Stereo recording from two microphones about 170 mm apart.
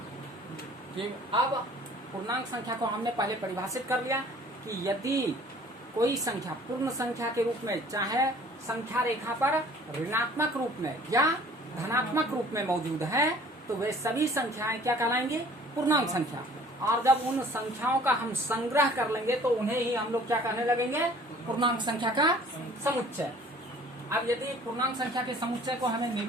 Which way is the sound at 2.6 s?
25° right (ahead or behind).